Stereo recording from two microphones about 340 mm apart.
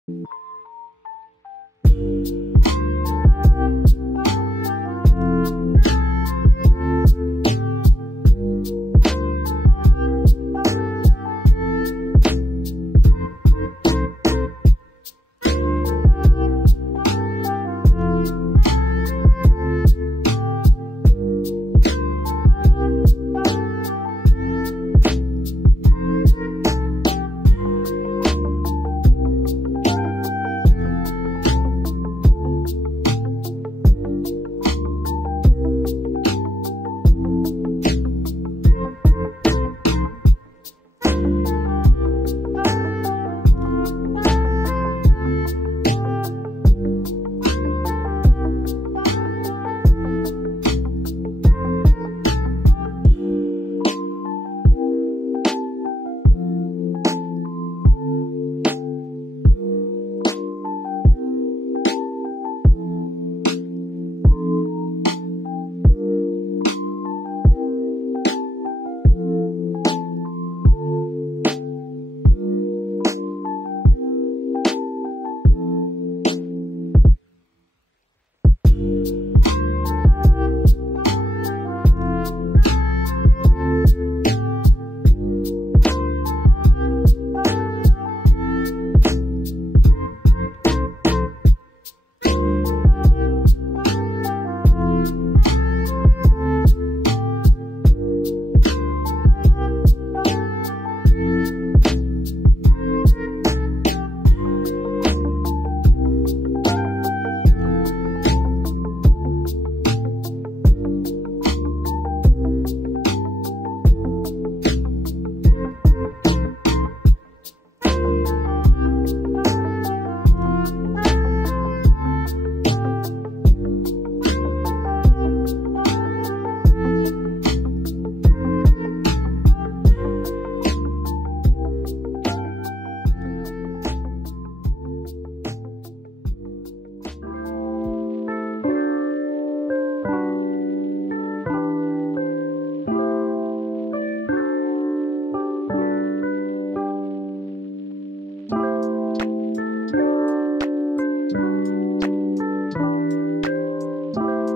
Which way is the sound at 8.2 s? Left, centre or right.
Left.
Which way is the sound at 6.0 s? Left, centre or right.
Left.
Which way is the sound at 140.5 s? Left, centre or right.
Left.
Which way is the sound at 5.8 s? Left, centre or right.
Left.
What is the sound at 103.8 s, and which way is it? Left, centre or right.
Music, left.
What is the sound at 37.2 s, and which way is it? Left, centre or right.
Music, centre.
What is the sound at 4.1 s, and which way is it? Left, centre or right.
Music, left.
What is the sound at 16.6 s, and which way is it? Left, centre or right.
Music, left.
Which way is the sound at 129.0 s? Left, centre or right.
Left.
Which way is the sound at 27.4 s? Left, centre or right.
Left.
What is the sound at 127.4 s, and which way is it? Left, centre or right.
Music, left.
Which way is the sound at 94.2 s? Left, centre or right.
Centre.